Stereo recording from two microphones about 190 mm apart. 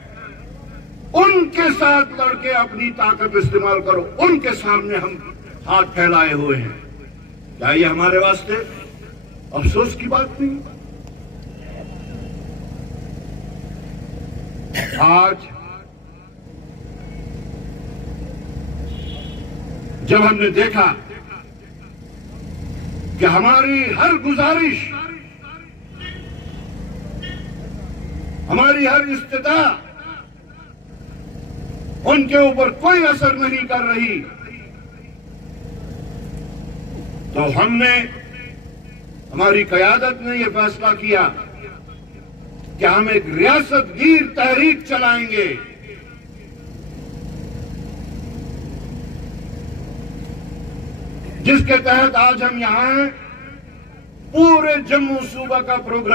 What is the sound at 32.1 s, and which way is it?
A man's voice, 55° right (ahead or behind).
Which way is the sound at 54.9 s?
55° right (ahead or behind).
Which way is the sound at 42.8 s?
55° right (ahead or behind).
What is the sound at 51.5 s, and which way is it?
A man's voice, 60° right (ahead or behind).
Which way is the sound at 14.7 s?
60° right (ahead or behind).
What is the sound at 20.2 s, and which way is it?
A man's voice, 65° right (ahead or behind).